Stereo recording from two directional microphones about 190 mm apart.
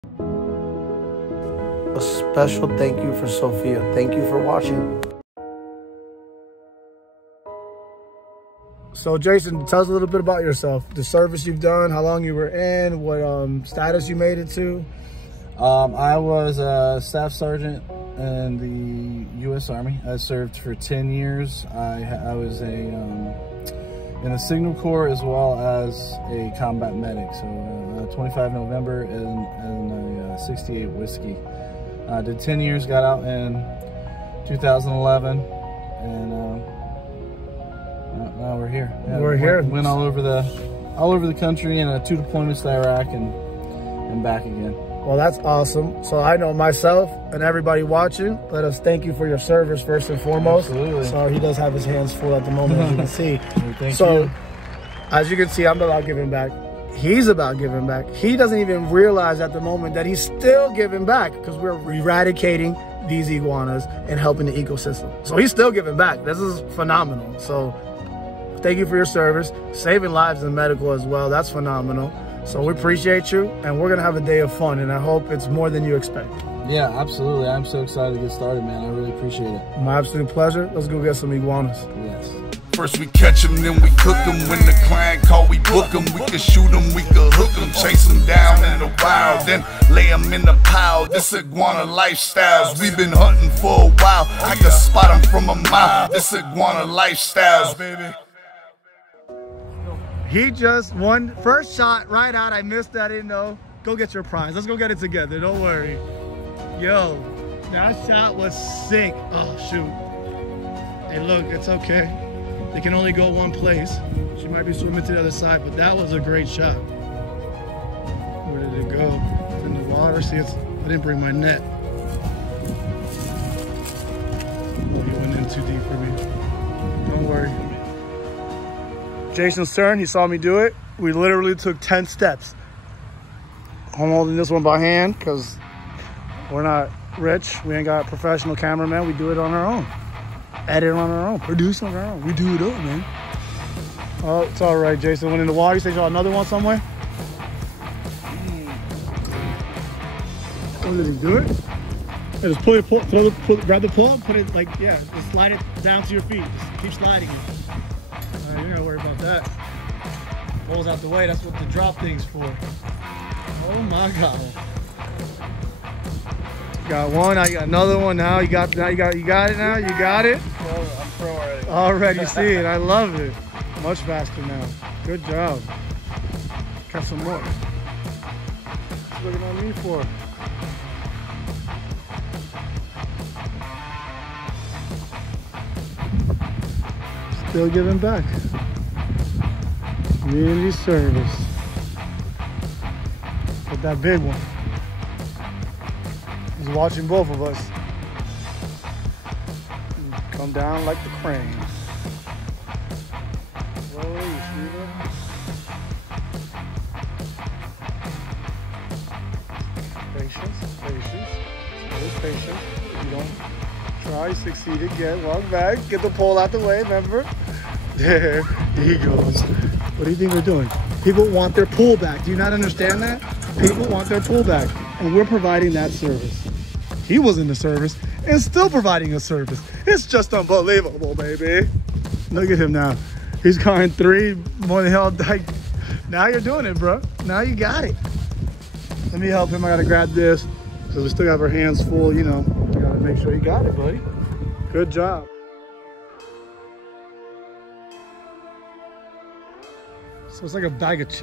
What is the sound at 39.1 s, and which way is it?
Speech, 10° left (ahead or behind).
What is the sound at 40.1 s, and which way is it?
Speech, 20° right (ahead or behind).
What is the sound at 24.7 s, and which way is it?
Speech, 20° right (ahead or behind).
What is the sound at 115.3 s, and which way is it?
A man's voice, 30° left (ahead or behind).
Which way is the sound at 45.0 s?
15° left (ahead or behind).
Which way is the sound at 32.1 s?
20° right (ahead or behind).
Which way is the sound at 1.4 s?
Centre (ahead or behind).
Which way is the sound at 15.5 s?
15° right (ahead or behind).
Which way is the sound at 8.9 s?
10° left (ahead or behind).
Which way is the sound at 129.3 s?
10° right (ahead or behind).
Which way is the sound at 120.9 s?
30° left (ahead or behind).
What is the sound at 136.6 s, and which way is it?
Speech, 10° right (ahead or behind).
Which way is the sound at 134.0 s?
15° right (ahead or behind).